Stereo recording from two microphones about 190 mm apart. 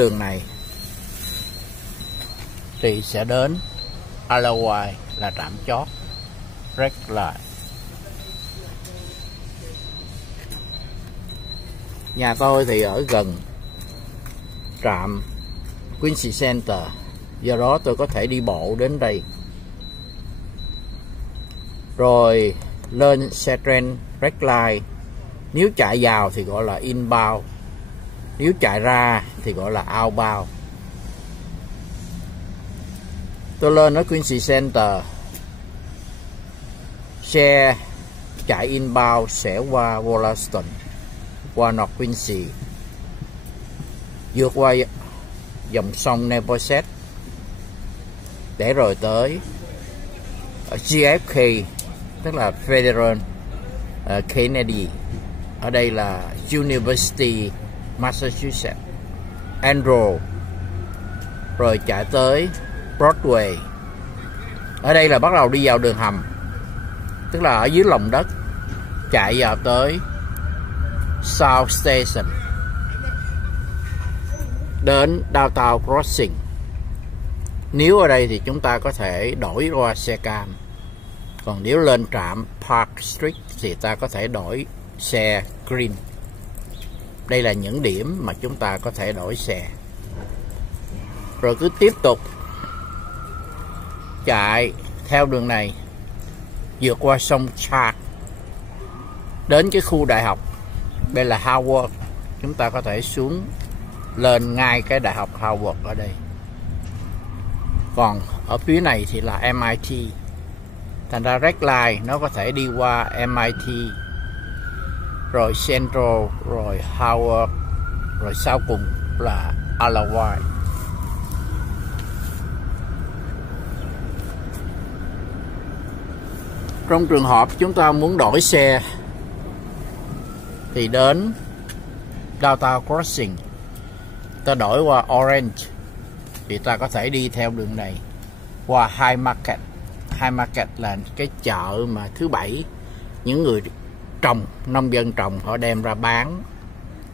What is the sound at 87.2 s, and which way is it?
Speech, 15° left (ahead or behind).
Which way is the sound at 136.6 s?
15° left (ahead or behind).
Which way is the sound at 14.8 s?
10° left (ahead or behind).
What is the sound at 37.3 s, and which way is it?
Speech, 20° left (ahead or behind).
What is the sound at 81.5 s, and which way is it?
Speech, 15° left (ahead or behind).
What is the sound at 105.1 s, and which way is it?
Speech, 10° left (ahead or behind).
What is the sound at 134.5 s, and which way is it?
Speech, 20° left (ahead or behind).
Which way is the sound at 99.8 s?
20° left (ahead or behind).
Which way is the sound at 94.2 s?
15° left (ahead or behind).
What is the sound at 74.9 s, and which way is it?
Speech, 15° left (ahead or behind).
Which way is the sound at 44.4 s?
15° left (ahead or behind).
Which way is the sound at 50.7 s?
15° left (ahead or behind).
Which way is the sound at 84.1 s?
15° left (ahead or behind).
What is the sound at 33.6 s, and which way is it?
Speech, 20° left (ahead or behind).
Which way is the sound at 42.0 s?
20° left (ahead or behind).